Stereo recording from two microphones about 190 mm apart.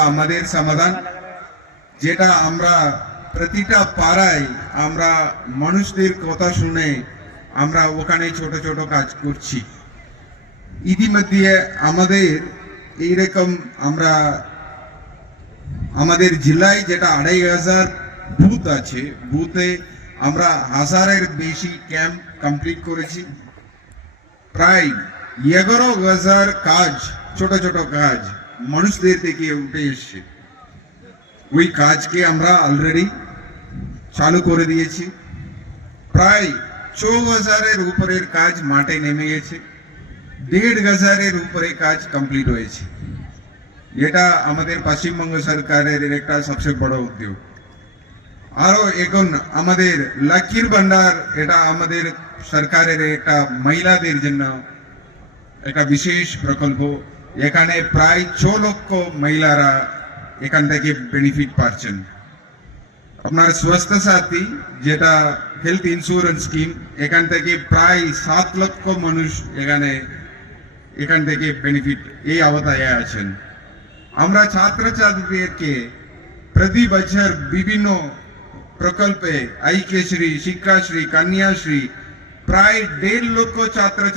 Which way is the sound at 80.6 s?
60° left (ahead or behind).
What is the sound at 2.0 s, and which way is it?
A man's voice, 60° left (ahead or behind).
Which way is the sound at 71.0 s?
60° left (ahead or behind).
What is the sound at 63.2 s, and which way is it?
A man's voice, 60° left (ahead or behind).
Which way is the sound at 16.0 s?
65° left (ahead or behind).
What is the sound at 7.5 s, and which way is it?
A man's voice, 55° left (ahead or behind).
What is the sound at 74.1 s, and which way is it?
A man's voice, 60° left (ahead or behind).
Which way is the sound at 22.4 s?
55° left (ahead or behind).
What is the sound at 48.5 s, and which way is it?
A man's voice, 55° left (ahead or behind).